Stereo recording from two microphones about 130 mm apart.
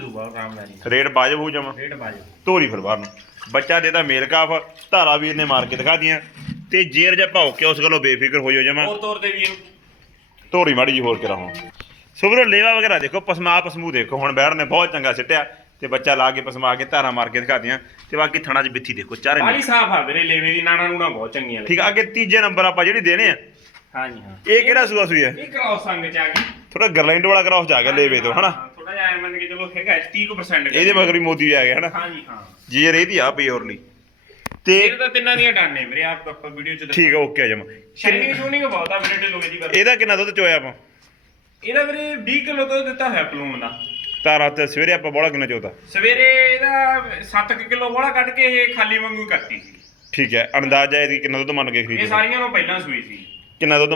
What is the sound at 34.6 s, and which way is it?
A man's voice, 15° right (ahead or behind).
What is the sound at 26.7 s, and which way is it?
A man's voice, 20° right (ahead or behind).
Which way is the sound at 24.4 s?
20° right (ahead or behind).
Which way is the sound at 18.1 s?
10° right (ahead or behind).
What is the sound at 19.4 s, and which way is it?
A man's voice, 20° left (ahead or behind).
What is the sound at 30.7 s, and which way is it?
A man's voice, 10° right (ahead or behind).